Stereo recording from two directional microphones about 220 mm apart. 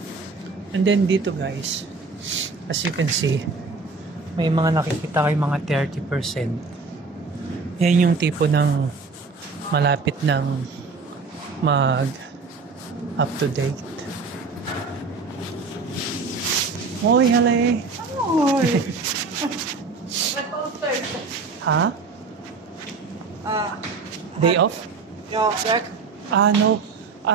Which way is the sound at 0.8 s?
60° right (ahead or behind).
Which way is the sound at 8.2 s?
50° right (ahead or behind).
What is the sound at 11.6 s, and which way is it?
Speech, 55° right (ahead or behind).